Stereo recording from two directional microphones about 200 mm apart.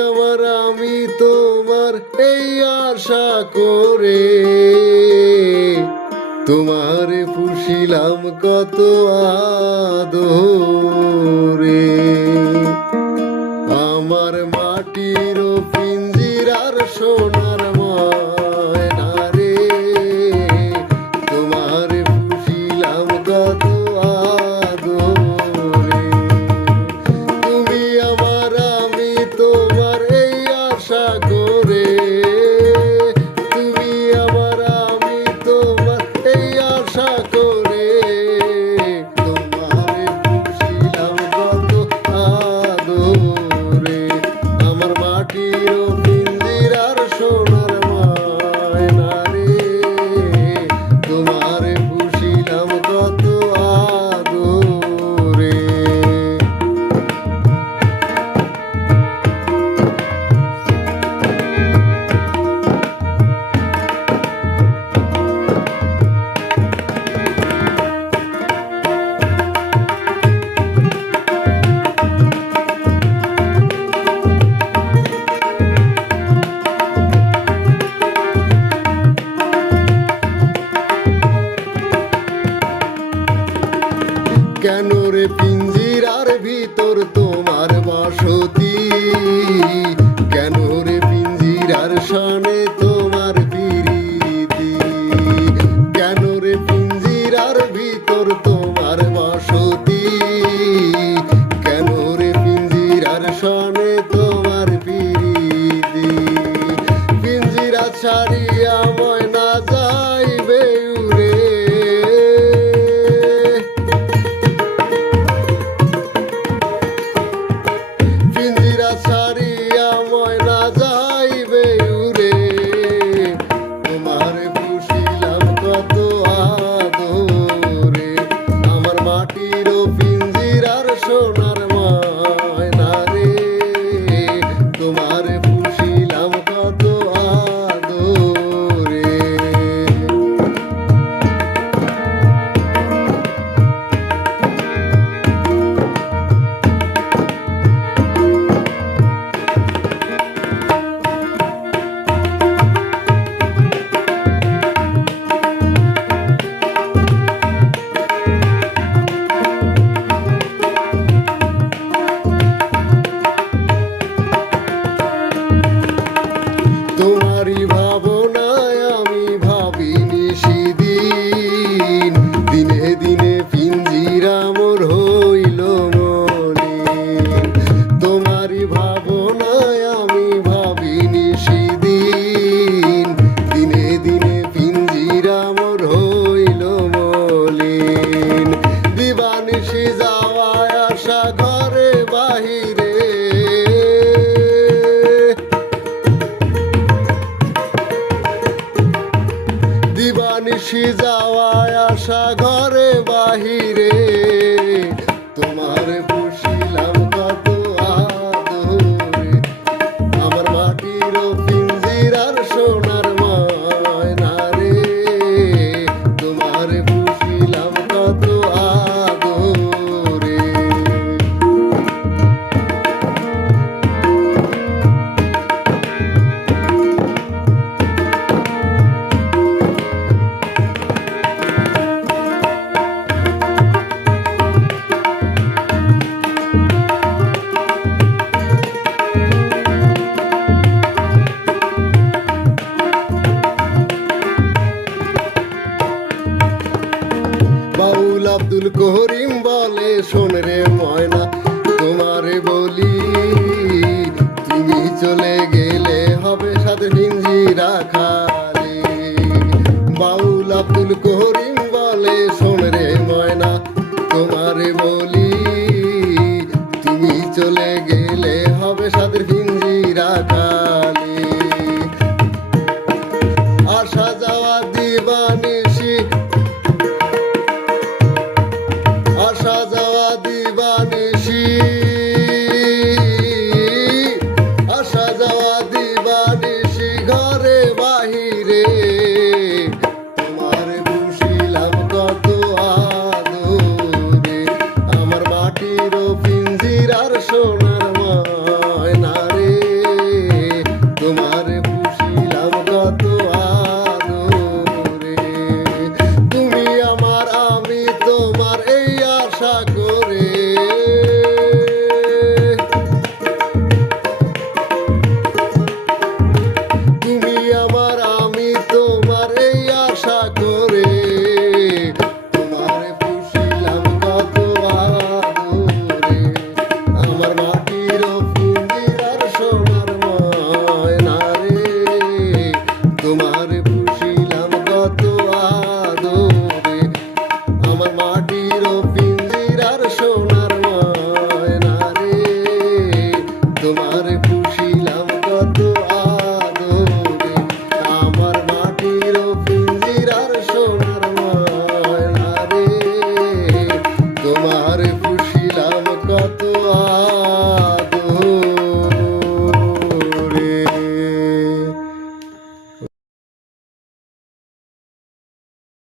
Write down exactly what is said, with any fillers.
আমার আমি তোমার এই আশা করে তোমারে পুষিলাম কত আদরে। আমার মাটির পিঞ্জিরার সোনার ময়না রে তোমারে পুষিলাম কত আদরে। তুমি আমার আমি তোমার এই আশা করে তুমি আমার আমি তোমার এই আশা করে তোমারে পুষিলাম কত আদরে। আমার মাটির পিঞ্জিরার সোনার ময়না রে তোমারে পুষিলাম কত আদরে। কেন রে পিঞ্জিরার ভিতর তোমার বসতি, কেন রে পিঞ্জিরার সনে তোমার প্রীতি, কেন রে পিঞ্জিরার ভিতর তোমার বসতি, কেন রে পিঞ্জিরার সনে তোমার প্রীতি। পিঞ্জিরা ছাড়িয়া ময়না যাইবে উড়ে, ছাড়িয়া ময়না যাইবে উড়ে তোমারে পুষিলাম কত আদরে। আমার মাটির পিঞ্জিরার সোনার ময়না রে তোমারে পুষিলাম কত আদরে। তোমারই ভাবনায় আমি ভাবি নিশিদিন, দিনে দিনে পিঞ্জিরা মোর হইল মলিন। তোমারই ভাবনায় আমি ভাবি নিশিদিন, দিনে দিনে পিঞ্জিরা মোর হইল মলিন। দিবানিশি যাওয়া আসা ঘরে বাহিরে, দিবানিশি যাওয়া আসা ঘরে বাহিরে তোমারে পুষিলাম কত আদরে আমার মাটির পিঞ্জিরার সোনার ময়না রে তোমারে পুষিলাম কত আদরে বাউল আব্দুল করিম বলে শোন রে ময়না তোমারে বলি তুমি চলে গেলে হবে সাথে পিঞ্জিরা খালি বাউল আব্দুল করিম বলে শোন রে ময়না তোমারে বলি তুমি চলে গেলে হবে সাথে পিঞ্জিরা খালি আসা যাওয়া দিবানিশি আসা যাওয়া দিবানিশি আসা যাওয়া দিবানিশি ঘরে বাহিরে তোমারে পুষিলাম কত আদরে আমার মাটির পিঞ্জিরার সোনার ময়না রে তোমারে পুষিলাম কত আদরে তুমি আমার আমি তোমার এই আশা করে তুমি আমার আমি তোমার এই আশা করে তোমারে পুষিলাম কত আদরে আমার মাটির পিঞ্জিরার সোনার ময়না রে তোমারে পুষিলাম কত আদরে আমার মাটির পিঞ্জিরার সোনার ময়না রে তোমারে পুষিলাম কত আদরে আমার মাটির পিঞ্জিরার সোনার ময়না রে তোমারে পুষিলাম কত আদরে।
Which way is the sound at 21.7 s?
55° right (ahead or behind).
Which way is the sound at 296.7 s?
50° right (ahead or behind).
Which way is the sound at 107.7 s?
55° right (ahead or behind).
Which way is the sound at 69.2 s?
10° right (ahead or behind).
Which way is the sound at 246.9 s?
10° right (ahead or behind).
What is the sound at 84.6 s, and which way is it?
Music, 50° right (ahead or behind).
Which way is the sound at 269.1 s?
10° right (ahead or behind).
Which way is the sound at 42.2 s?
55° right (ahead or behind).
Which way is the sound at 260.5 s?
50° right (ahead or behind).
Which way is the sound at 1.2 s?
55° right (ahead or behind).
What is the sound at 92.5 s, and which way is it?
Music, 55° right (ahead or behind).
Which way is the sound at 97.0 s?
50° right (ahead or behind).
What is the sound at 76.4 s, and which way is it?
Tabla, 10° right (ahead or behind).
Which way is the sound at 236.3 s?
10° right (ahead or behind).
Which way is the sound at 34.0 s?
55° right (ahead or behind).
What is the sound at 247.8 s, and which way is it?
Music, 50° right (ahead or behind).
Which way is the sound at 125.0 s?
10° right (ahead or behind).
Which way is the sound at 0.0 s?
55° right (ahead or behind).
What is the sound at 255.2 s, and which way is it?
Music, 50° right (ahead or behind).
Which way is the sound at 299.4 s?
55° right (ahead or behind).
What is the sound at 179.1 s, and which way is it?
Music, 50° right (ahead or behind).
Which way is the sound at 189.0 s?
55° right (ahead or behind).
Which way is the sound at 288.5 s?
55° right (ahead or behind).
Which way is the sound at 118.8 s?
50° right (ahead or behind).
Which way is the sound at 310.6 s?
50° right (ahead or behind).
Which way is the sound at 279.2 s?
50° right (ahead or behind).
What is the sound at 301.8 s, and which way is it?
Tabla, 10° right (ahead or behind).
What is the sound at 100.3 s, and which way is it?
Music, 55° right (ahead or behind).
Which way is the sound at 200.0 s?
50° right (ahead or behind).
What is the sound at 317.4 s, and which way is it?
Music, 50° right (ahead or behind).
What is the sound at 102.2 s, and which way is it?
Music, 50° right (ahead or behind).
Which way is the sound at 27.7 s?
50° right (ahead or behind).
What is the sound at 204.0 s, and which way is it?
Tabla, 55° right (ahead or behind).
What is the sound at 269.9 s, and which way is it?
Music, 50° right (ahead or behind).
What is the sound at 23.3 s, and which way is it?
Music, 55° right (ahead or behind).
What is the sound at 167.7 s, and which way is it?
Music, 55° right (ahead or behind).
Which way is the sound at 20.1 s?
55° right (ahead or behind).